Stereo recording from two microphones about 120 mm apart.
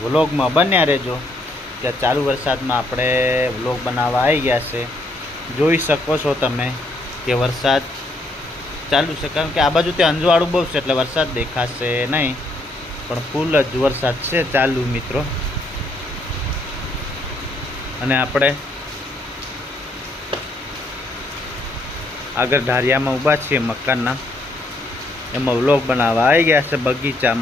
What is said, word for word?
વ્લોગમાં બન્યા રહેજો કે ચાલુ વરસાદમાં આપણે વ્લોગ બનાવવા આવી ગયા છે. જોઈ શકો છો તમે કે વરસાદ ચાલુ છે, કારણ કે આ બાજુ તે અંજવાળું બહુ છે એટલે વરસાદ દેખાશે નહીં, પણ ફૂલ જ વરસાદ છે ચાલુ મિત્રો. અને આપણે આગળ ઢારિયામાં ઊભા છીએ મકાનના, એમાં વ્લોગ બનાવવા આવી ગયા છે બગીચામાં.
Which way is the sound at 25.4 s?
15° right (ahead or behind).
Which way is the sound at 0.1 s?
5° right (ahead or behind).